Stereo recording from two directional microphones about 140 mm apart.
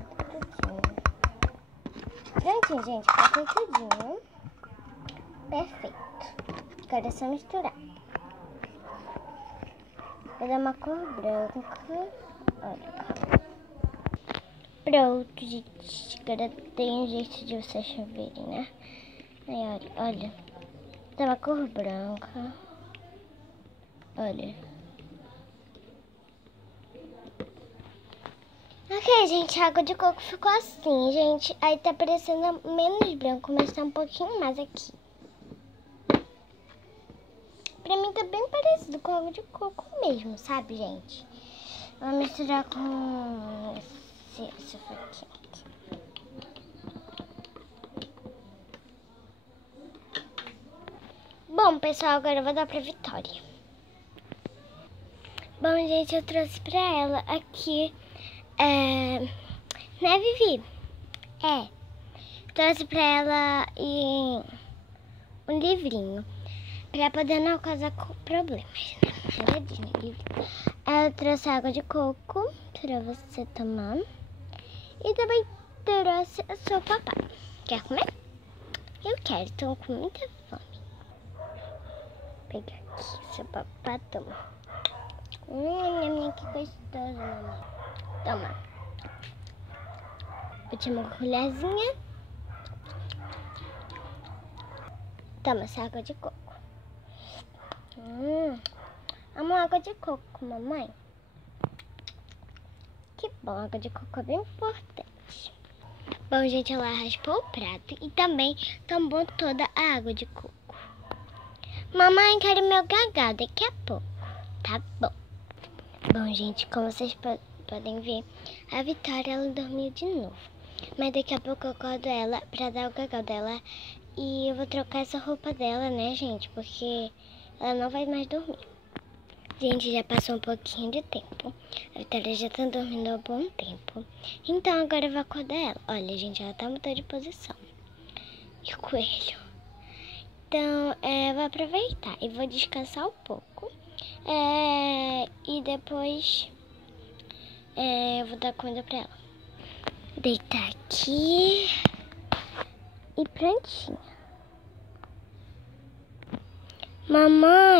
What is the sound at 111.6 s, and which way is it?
Child singing, 10° left (ahead or behind).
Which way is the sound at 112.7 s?
10° left (ahead or behind).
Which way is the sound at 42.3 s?
15° left (ahead or behind).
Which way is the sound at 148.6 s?
10° left (ahead or behind).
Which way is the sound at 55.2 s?
10° right (ahead or behind).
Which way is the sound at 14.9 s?
15° left (ahead or behind).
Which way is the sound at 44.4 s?
15° left (ahead or behind).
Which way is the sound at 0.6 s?
10° right (ahead or behind).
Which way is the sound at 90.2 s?
30° left (ahead or behind).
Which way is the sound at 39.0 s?
35° left (ahead or behind).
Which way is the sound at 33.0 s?
20° left (ahead or behind).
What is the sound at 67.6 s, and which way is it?
A woman's voice, 15° left (ahead or behind).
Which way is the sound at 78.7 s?
20° left (ahead or behind).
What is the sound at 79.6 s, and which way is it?
A woman's voice, 30° left (ahead or behind).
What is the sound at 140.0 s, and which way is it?
A woman's voice, 10° left (ahead or behind).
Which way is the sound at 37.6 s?
15° left (ahead or behind).